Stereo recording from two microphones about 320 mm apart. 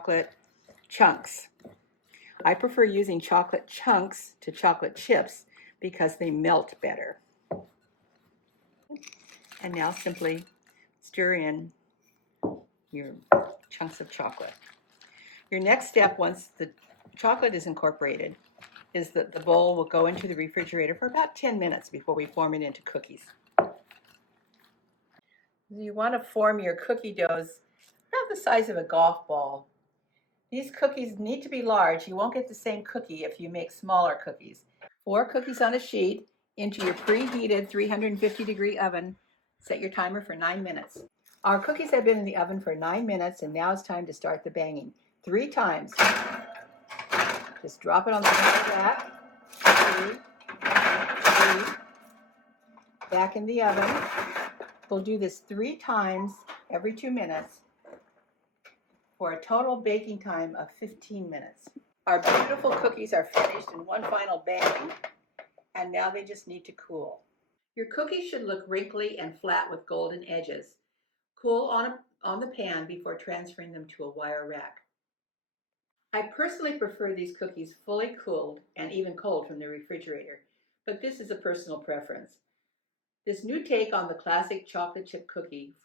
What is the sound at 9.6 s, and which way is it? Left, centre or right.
Speech, left.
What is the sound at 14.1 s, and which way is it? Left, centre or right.
Speech, left.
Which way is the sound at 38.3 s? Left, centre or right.
Centre.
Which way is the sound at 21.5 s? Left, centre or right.
Centre.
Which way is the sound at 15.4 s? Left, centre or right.
Centre.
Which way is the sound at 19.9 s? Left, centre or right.
Centre.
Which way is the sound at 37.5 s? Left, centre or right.
Centre.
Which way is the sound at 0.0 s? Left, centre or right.
Centre.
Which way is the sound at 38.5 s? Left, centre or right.
Left.